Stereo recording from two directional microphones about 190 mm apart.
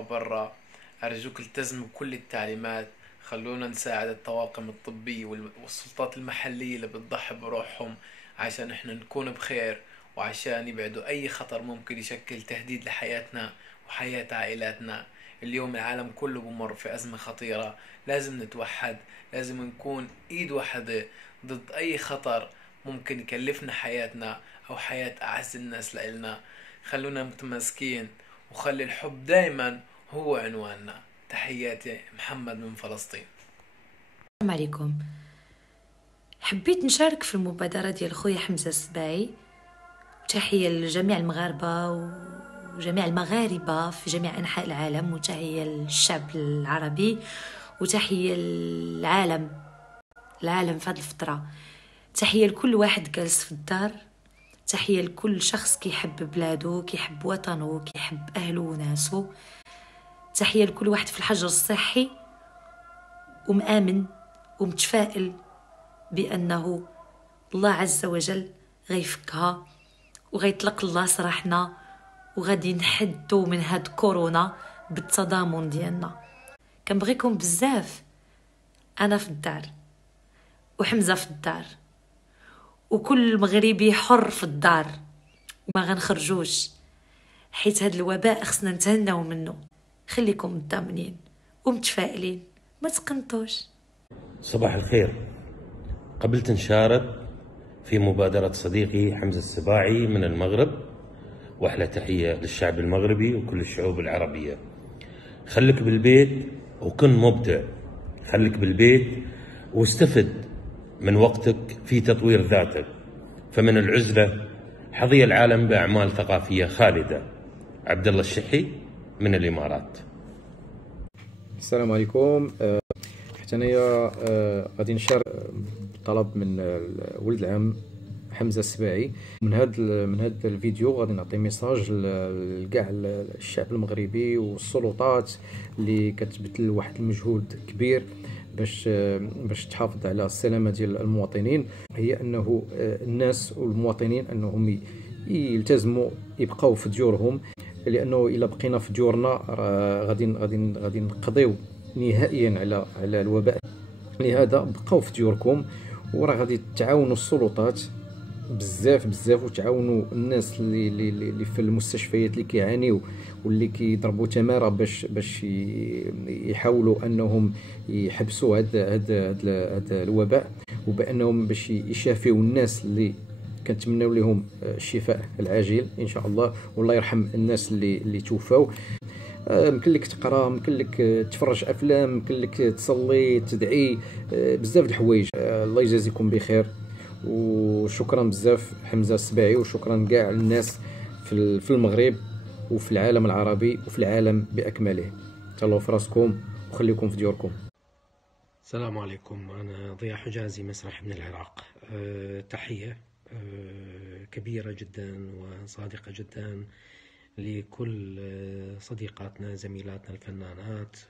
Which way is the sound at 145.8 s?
30° left (ahead or behind).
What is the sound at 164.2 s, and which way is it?
Speech, 30° left (ahead or behind).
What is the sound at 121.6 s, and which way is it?
A man's voice, 30° left (ahead or behind).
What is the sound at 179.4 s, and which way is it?
Speech, 25° left (ahead or behind).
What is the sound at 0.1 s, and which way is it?
Speech, centre (ahead or behind).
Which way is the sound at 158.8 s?
30° left (ahead or behind).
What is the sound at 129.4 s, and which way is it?
A man's voice, 35° left (ahead or behind).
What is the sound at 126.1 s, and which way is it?
A man's voice, 25° left (ahead or behind).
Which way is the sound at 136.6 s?
25° left (ahead or behind).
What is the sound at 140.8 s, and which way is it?
Speech, 25° left (ahead or behind).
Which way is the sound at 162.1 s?
35° left (ahead or behind).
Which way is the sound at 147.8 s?
30° left (ahead or behind).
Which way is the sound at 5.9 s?
Centre (ahead or behind).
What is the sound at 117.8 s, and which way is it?
A man's voice, 5° left (ahead or behind).